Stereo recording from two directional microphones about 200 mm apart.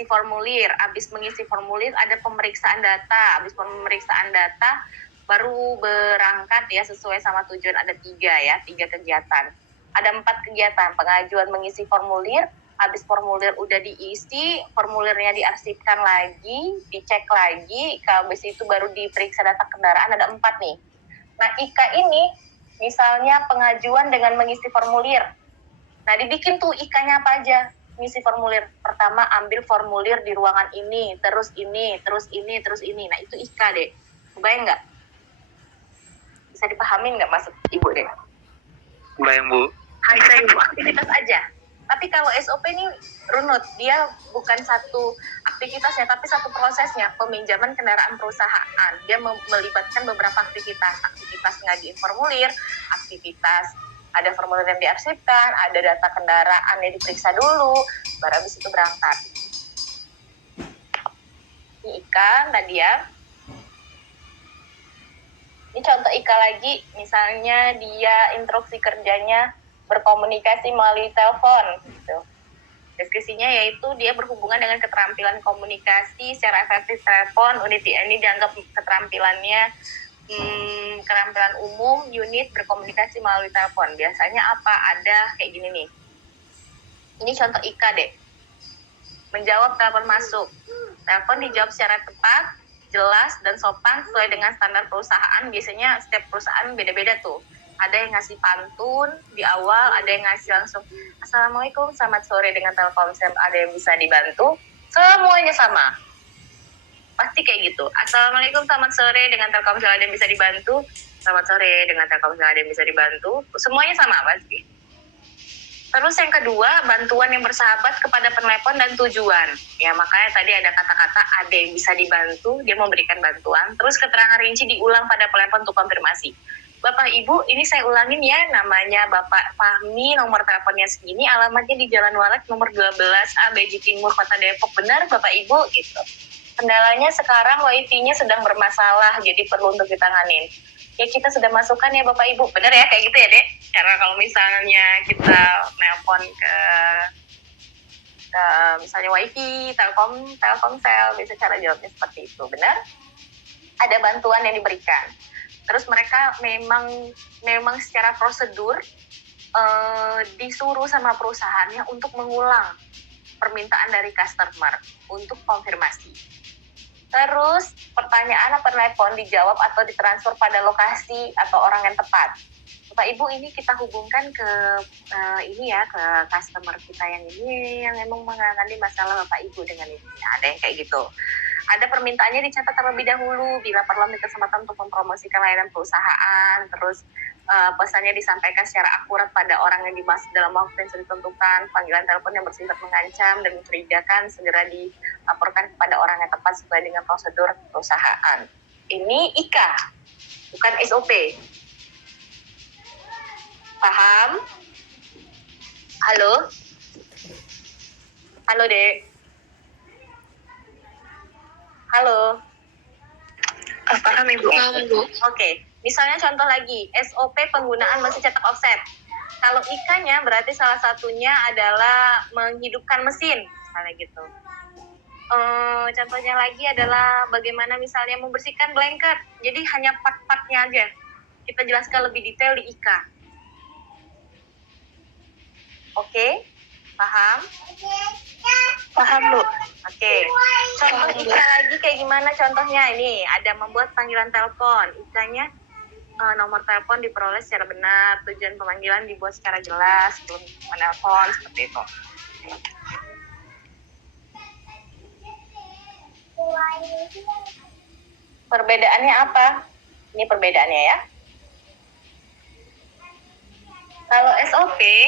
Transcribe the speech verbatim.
formulir, habis mengisi formulir ada pemeriksaan data, habis pemeriksaan data baru berangkat ya sesuai sama tujuan. Ada tiga ya, tiga kegiatan. Ada empat kegiatan, pengajuan mengisi formulir, habis formulir udah diisi, formulirnya diarsipkan lagi, dicek lagi, habis itu baru diperiksa data kendaraan, ada empat nih. Nah I K ini misalnya pengajuan dengan mengisi formulir, nah dibikin tuh I K-nya apa aja. Ngisi formulir pertama, ambil formulir di ruangan ini, terus ini, terus ini, terus ini. Nah itu I K deh. Kebayang nggak? Bisa dipahamin nggak maksud Ibu deh? Kebayang Bu. Hanya satu aktivitas aja. Tapi kalau S O P ini runut, dia bukan satu aktivitasnya, tapi satu prosesnya. Peminjaman kendaraan perusahaan, dia melibatkan beberapa aktivitas. Aktivitas ngajuin formulir, aktivitas ada formulir yang diarsipkan, ada data kendaraan yang diperiksa dulu, baru habis itu berangkat. Ini I K, Nadia. Ini contoh I K lagi, misalnya dia instruksi kerjanya berkomunikasi melalui telepon. Gitu. Deskripsinya yaitu dia berhubungan dengan keterampilan komunikasi secara efektif telepon. Unit ini dianggap keterampilannya Hmm, keterampilan umum, unit berkomunikasi melalui telepon. Biasanya apa? Ada kayak gini nih. Ini contoh I K deh. Menjawab telepon masuk. Telepon dijawab secara tepat, jelas, dan sopan sesuai dengan standar perusahaan. Biasanya setiap perusahaan beda-beda tuh. Ada yang ngasih pantun di awal, ada yang ngasih langsung Assalamualaikum, selamat sore dengan Telkomsel, ada yang bisa dibantu. Semuanya sama. Pasti kayak gitu. Assalamualaikum, selamat sore dengan Telkomsel, ada yang bisa dibantu. Selamat sore dengan Telkomsel, ada yang bisa dibantu. Semuanya sama pasti. Terus yang kedua, bantuan yang bersahabat kepada penelepon dan tujuan. Ya makanya tadi ada kata-kata ada yang bisa dibantu, dia memberikan bantuan. Terus keterangan rinci diulang pada penelepon untuk konfirmasi. Bapak Ibu, ini saya ulangin ya, namanya Bapak Fahmi, nomor teleponnya segini, alamatnya di Jalan Walet nomor dua belas A B J Timur, Kota Depok. Benar Bapak Ibu? Gitu. Kendalanya sekarang wifi-nya sedang bermasalah, jadi perlu untuk ditanganin. Ya kita sudah masukkan ya Bapak Ibu. Benar ya kayak gitu ya Dek? Karena kalau misalnya kita nelpon ke, ke misalnya wifi, Telkom, Telkomsel, bisa cara jawabnya seperti itu. Benar? Ada bantuan yang diberikan. Terus mereka memang memang secara prosedur eh, disuruh sama perusahaannya untuk mengulang permintaan dari customer untuk konfirmasi. Terus pertanyaan atau telepon dijawab atau ditransfer pada lokasi atau orang yang tepat. Bapak Ibu, ini kita hubungkan ke uh, ini ya, ke customer kita yang ini yang memang menangani masalah Bapak Ibu dengan ini. Nah, ada yang kayak gitu. Ada permintaannya dicatat terlebih dahulu bila perlu ambil kesempatan untuk mempromosikan layanan perusahaan. Terus uh, pesannya disampaikan secara akurat pada orang yang dimaksud dalam waktu yang sudah ditentukan. Panggilan telepon yang bersifat mengancam dan mencurigakan segera dilaporkan kepada orang yang tepat sesuai dengan prosedur perusahaan. Ini I K, bukan S O P. Paham? Halo? Halo, Dek. Halo. Oh, paham Ibu. Paham Ibu. Oke, okay. Misalnya contoh lagi, S O P penggunaan mesin cetak offset. Kalau I K-nya berarti salah satunya adalah menghidupkan mesin, misalnya gitu. Uh, contohnya lagi adalah bagaimana misalnya membersihkan blanket. Jadi hanya part-partnya aja. Kita jelaskan lebih detail di I K. Oke, okay. Paham? Paham Bu. Oke. Okay. Contoh I K lagi kayak gimana contohnya? Ini ada membuat panggilan telepon. I K-nya uh, nomor telepon diperoleh secara benar, tujuan pemanggilan dibuat secara jelas sebelum menelpon, seperti itu. Perbedaannya apa? Ini perbedaannya ya. Kalau S O P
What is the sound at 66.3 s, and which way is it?
A woman's voice, 40° right (ahead or behind).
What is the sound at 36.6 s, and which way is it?
A woman's voice, 40° right (ahead or behind).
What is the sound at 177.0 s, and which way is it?
A woman's voice, 40° right (ahead or behind).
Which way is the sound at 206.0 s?
45° right (ahead or behind).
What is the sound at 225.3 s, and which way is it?
Female singing, 40° right (ahead or behind).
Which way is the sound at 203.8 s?
45° right (ahead or behind).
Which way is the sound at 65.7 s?
45° right (ahead or behind).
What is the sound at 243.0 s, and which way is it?
A woman's voice, 45° right (ahead or behind).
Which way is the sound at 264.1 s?
45° right (ahead or behind).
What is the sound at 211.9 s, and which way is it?
Speech, 45° right (ahead or behind).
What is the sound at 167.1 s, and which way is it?
A woman's voice, 40° right (ahead or behind).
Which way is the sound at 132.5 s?
45° right (ahead or behind).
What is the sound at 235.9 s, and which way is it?
Female singing, 45° right (ahead or behind).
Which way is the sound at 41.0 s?
40° right (ahead or behind).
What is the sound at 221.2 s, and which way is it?
Female singing, 40° right (ahead or behind).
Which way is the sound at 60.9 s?
45° right (ahead or behind).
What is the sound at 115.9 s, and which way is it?
A woman's voice, 45° right (ahead or behind).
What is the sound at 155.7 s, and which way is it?
A woman's voice, 40° right (ahead or behind).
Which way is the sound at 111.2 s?
45° right (ahead or behind).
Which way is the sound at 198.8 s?
45° right (ahead or behind).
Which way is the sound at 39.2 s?
30° right (ahead or behind).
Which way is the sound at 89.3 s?
40° right (ahead or behind).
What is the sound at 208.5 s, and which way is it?
Speech, 40° right (ahead or behind).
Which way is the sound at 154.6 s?
40° right (ahead or behind).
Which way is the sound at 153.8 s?
40° right (ahead or behind).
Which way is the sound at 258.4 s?
40° right (ahead or behind).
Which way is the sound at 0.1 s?
40° right (ahead or behind).